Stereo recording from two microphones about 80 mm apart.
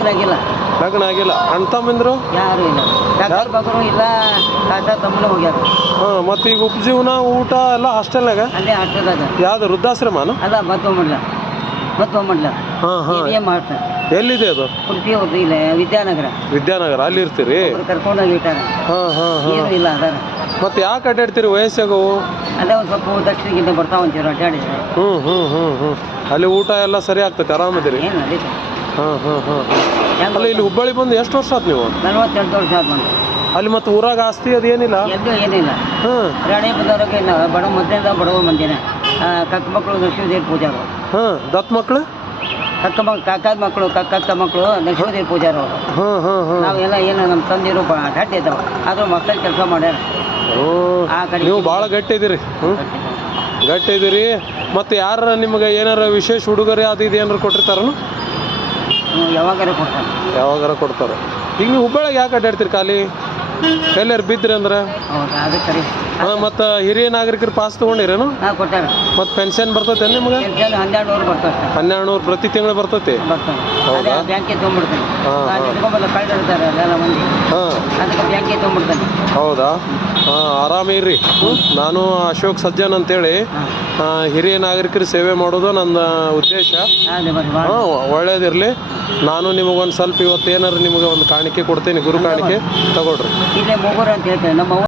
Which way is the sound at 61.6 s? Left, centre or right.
Left.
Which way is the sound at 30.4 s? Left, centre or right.
Left.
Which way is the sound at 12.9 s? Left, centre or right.
Left.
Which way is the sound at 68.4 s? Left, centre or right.
Centre.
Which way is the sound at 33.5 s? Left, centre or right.
Left.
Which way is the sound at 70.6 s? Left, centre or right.
Centre.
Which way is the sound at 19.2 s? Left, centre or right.
Left.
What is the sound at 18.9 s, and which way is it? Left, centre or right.
Speech, left.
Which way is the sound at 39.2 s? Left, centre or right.
Left.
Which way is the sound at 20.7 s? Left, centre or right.
Left.